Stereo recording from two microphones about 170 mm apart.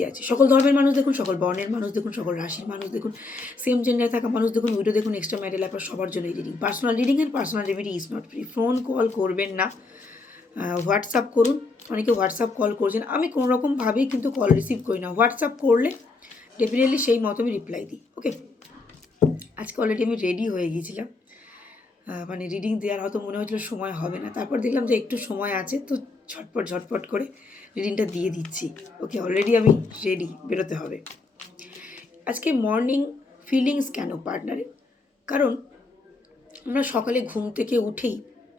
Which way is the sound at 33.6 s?
50° left (ahead or behind).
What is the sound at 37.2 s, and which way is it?
Speech, 10° right (ahead or behind).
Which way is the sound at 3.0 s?
10° right (ahead or behind).